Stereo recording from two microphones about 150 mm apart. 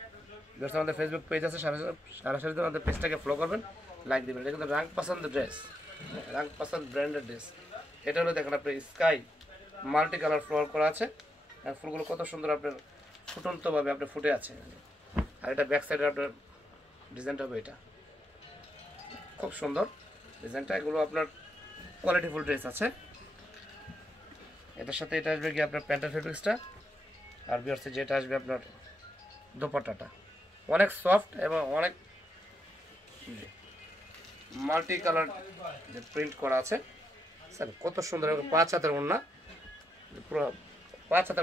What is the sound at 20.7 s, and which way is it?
Speech, 5° right (ahead or behind).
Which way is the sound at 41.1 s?
15° right (ahead or behind).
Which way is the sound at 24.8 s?
5° right (ahead or behind).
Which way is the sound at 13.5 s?
10° right (ahead or behind).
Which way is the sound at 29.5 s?
10° right (ahead or behind).